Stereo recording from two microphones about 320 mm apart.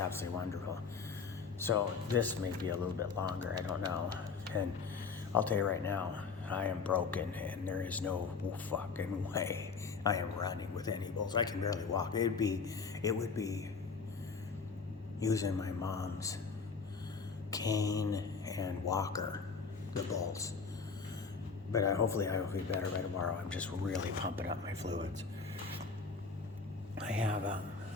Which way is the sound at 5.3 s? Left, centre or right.
Centre.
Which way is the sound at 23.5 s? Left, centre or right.
Centre.